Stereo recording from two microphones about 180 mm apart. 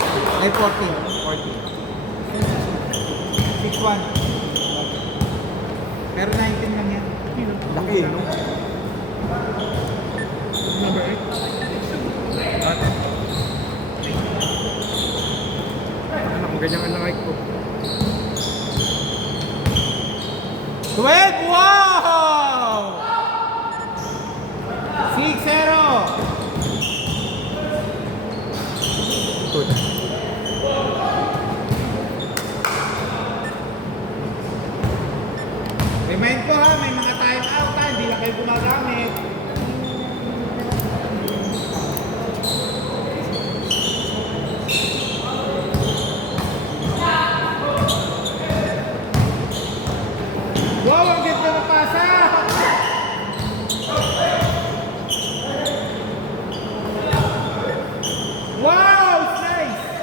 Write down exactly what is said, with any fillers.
Ay, fourteen. fourteen. six one. Pero nineteen lang yan. Laki eh, no? Number eight. Ano, kung ganyan ang like ko. twelve! Wow! six zero! Good. Remind ko ha, may mga time out ha, hindi lang kayo gumagamit. Wow, ang ganda na pasa! Wow!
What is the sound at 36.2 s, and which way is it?
Music, 65° right (ahead or behind).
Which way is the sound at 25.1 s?
30° right (ahead or behind).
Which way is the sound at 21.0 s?
20° right (ahead or behind).